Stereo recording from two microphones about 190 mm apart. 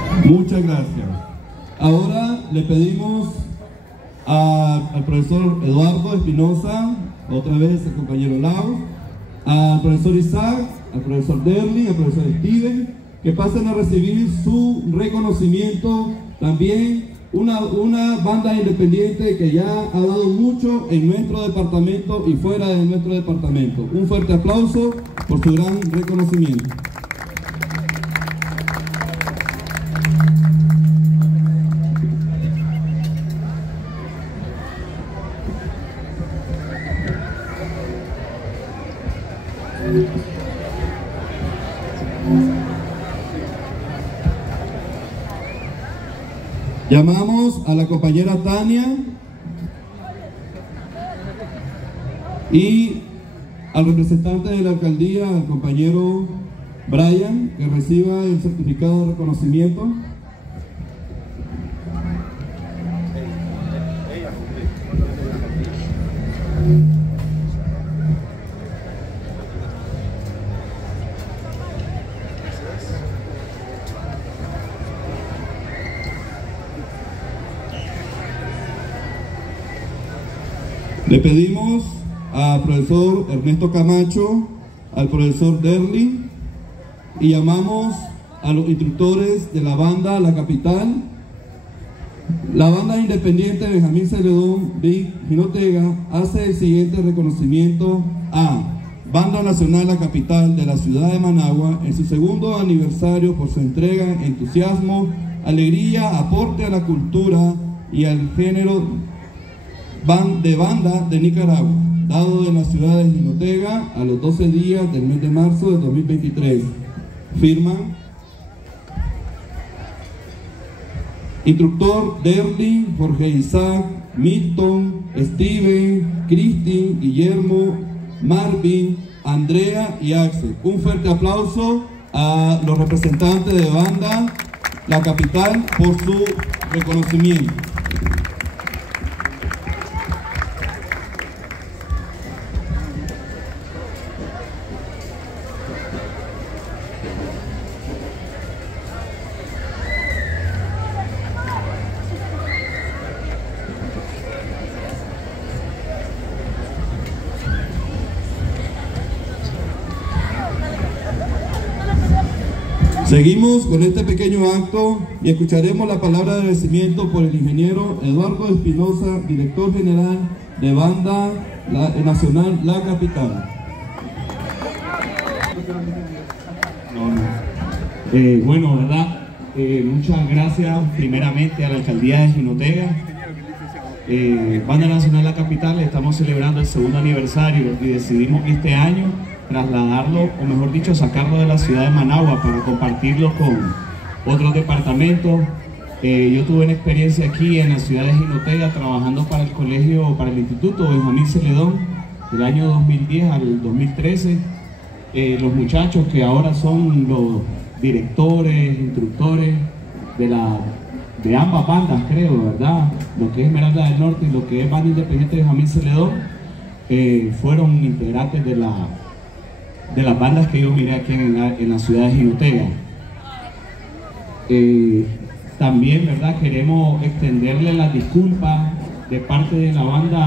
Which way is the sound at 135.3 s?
35° right (ahead or behind).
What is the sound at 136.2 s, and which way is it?
Speech, 65° right (ahead or behind).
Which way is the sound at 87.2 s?
40° right (ahead or behind).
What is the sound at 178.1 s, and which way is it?
A man's voice, 35° right (ahead or behind).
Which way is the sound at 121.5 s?
35° right (ahead or behind).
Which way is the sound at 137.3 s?
65° right (ahead or behind).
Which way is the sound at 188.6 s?
40° right (ahead or behind).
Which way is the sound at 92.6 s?
30° right (ahead or behind).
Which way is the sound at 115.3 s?
35° right (ahead or behind).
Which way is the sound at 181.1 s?
40° right (ahead or behind).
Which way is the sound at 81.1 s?
45° right (ahead or behind).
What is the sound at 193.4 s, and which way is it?
Speech, 35° right (ahead or behind).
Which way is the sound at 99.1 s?
40° right (ahead or behind).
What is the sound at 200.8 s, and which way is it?
Speech, 35° right (ahead or behind).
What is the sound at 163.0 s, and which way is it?
A man's voice, 45° right (ahead or behind).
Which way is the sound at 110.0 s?
40° right (ahead or behind).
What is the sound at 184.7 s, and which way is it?
Speech, 40° right (ahead or behind).